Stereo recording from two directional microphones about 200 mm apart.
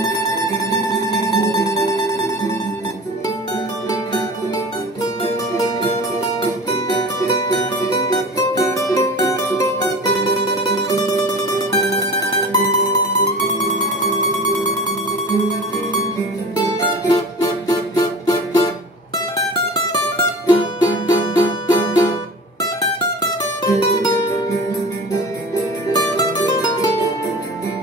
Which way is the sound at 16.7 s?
20° left (ahead or behind).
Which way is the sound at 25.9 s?
20° left (ahead or behind).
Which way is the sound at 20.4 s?
20° left (ahead or behind).